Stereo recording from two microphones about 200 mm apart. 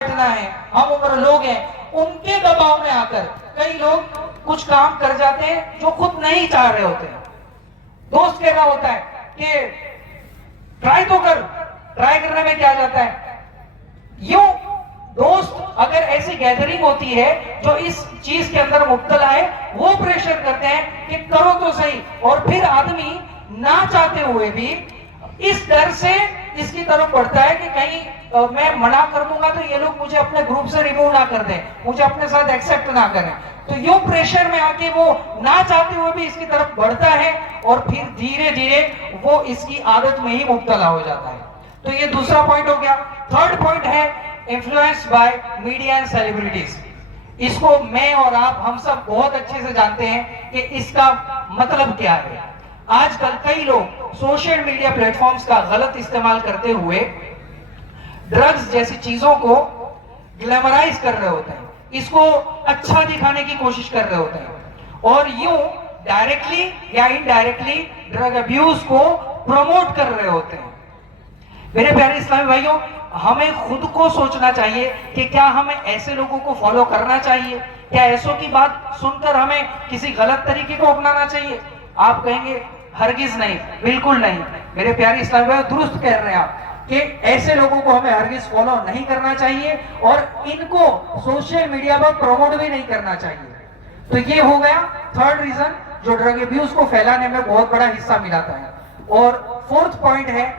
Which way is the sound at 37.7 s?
30° right (ahead or behind).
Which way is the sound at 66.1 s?
30° right (ahead or behind).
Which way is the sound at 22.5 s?
30° right (ahead or behind).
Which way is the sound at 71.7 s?
30° right (ahead or behind).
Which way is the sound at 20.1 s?
30° right (ahead or behind).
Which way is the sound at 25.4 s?
30° right (ahead or behind).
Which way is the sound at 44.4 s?
30° right (ahead or behind).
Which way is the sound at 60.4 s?
30° right (ahead or behind).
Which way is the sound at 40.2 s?
30° right (ahead or behind).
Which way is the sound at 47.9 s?
30° right (ahead or behind).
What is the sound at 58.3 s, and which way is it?
A woman's voice, 30° right (ahead or behind).